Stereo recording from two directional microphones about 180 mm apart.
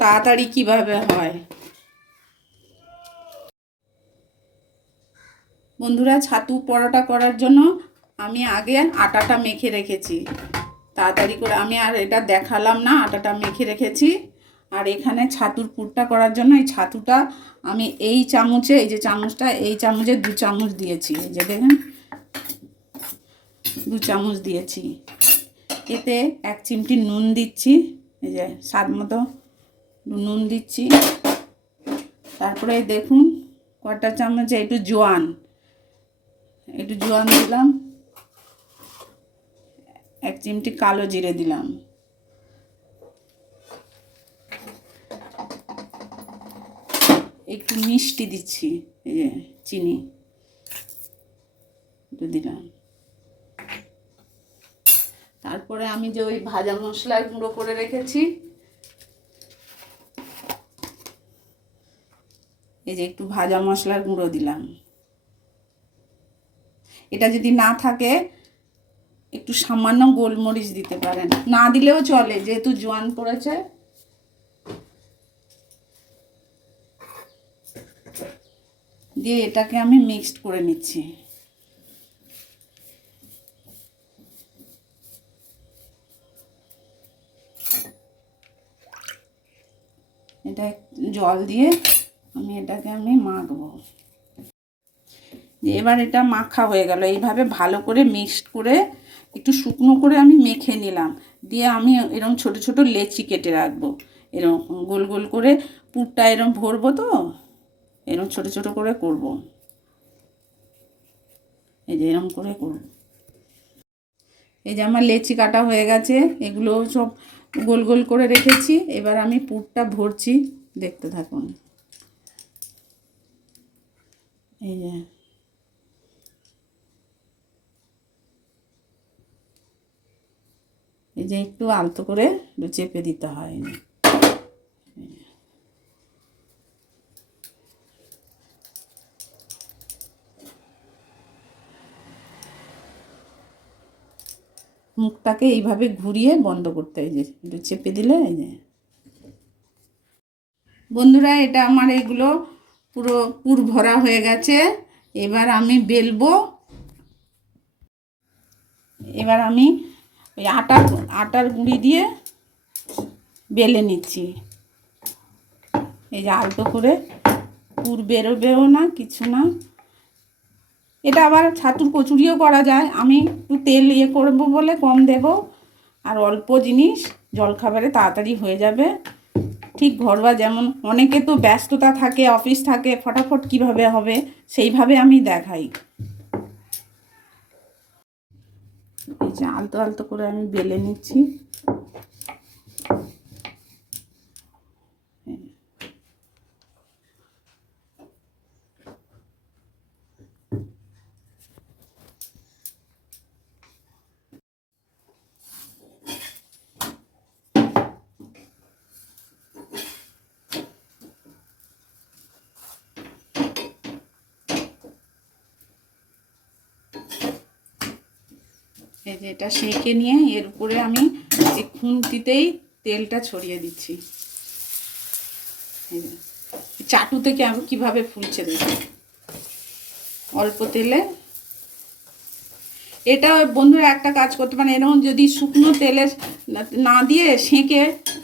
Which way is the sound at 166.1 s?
40° right (ahead or behind).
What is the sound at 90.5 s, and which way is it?
A woman's voice, 40° right (ahead or behind).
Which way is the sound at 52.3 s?
35° right (ahead or behind).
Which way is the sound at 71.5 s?
35° right (ahead or behind).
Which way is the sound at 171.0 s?
40° right (ahead or behind).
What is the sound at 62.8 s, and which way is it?
Speech, 50° right (ahead or behind).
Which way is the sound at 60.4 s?
50° right (ahead or behind).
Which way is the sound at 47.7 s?
45° right (ahead or behind).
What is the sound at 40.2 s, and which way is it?
Speech, 35° right (ahead or behind).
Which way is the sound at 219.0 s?
45° right (ahead or behind).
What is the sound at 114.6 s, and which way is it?
Speech, 45° right (ahead or behind).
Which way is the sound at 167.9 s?
40° right (ahead or behind).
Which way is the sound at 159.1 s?
45° right (ahead or behind).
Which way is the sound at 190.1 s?
20° right (ahead or behind).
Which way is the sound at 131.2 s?
40° right (ahead or behind).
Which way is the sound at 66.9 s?
50° right (ahead or behind).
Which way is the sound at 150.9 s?
50° right (ahead or behind).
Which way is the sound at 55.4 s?
45° right (ahead or behind).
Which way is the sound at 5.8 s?
40° right (ahead or behind).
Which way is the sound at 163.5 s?
40° right (ahead or behind).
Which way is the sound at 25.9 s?
40° right (ahead or behind).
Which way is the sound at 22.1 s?
15° right (ahead or behind).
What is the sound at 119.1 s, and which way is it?
Speech, 45° right (ahead or behind).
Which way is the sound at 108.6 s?
15° right (ahead or behind).